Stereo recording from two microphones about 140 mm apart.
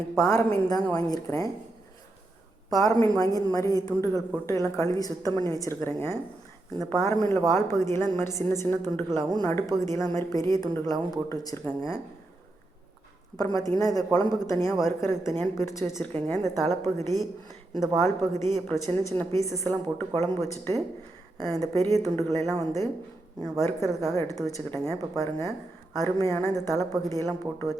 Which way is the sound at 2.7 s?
25° left (ahead or behind).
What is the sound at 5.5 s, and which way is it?
Speech, 20° left (ahead or behind).